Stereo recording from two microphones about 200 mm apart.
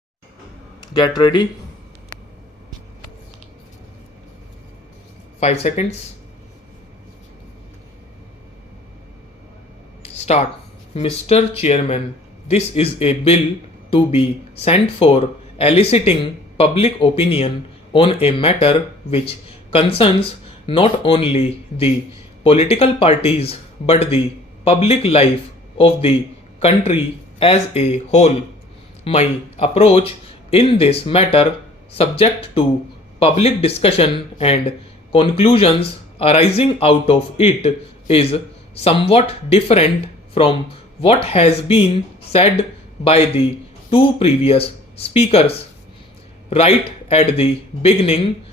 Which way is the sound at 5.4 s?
35° left (ahead or behind).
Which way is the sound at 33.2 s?
30° left (ahead or behind).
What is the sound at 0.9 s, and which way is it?
Speech, 25° left (ahead or behind).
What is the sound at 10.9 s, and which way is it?
A man's voice, 30° left (ahead or behind).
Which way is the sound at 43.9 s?
30° left (ahead or behind).